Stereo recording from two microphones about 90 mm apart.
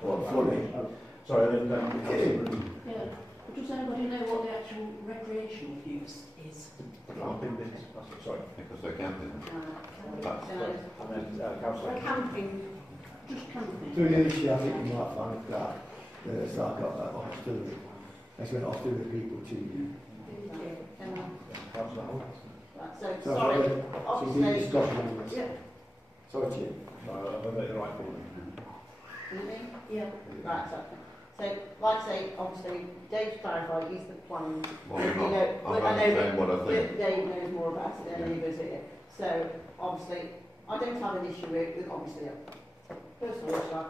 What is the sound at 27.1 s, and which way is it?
Speech, 5° left (ahead or behind).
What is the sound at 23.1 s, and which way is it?
A man's voice, 5° right (ahead or behind).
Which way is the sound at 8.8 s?
Centre (ahead or behind).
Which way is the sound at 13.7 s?
10° right (ahead or behind).